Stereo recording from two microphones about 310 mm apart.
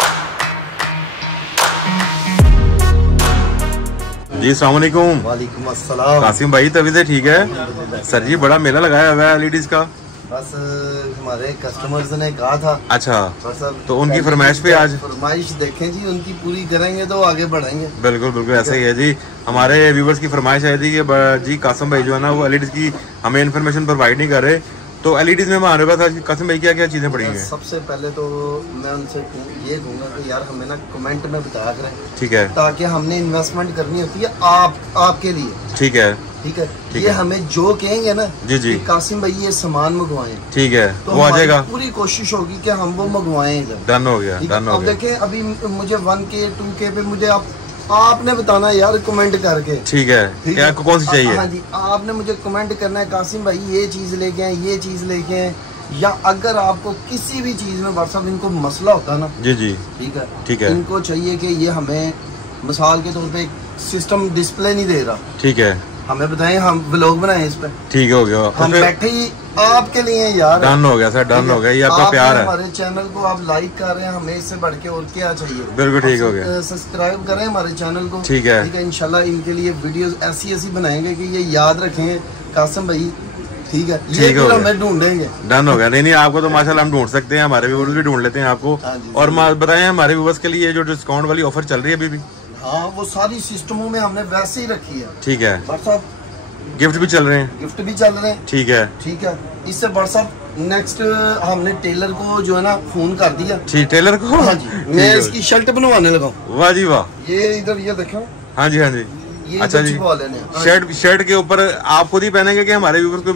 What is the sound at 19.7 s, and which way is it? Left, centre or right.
A man's voice, left.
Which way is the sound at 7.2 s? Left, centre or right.
Left.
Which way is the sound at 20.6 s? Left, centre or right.
Centre.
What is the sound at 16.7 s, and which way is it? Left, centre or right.
A man's voice, centre.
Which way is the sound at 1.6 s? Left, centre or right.
Centre.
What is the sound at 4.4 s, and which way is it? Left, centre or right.
A man's voice, centre.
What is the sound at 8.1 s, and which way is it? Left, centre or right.
A man's voice, centre.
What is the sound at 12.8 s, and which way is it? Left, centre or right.
A man's voice, centre.